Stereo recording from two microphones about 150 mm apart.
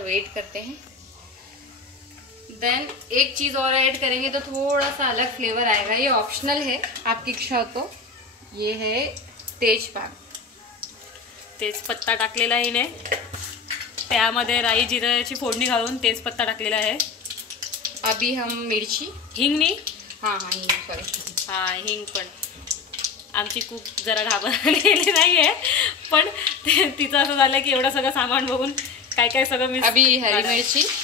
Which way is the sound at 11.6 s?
10° left (ahead or behind).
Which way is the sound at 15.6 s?
5° left (ahead or behind).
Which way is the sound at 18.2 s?
75° right (ahead or behind).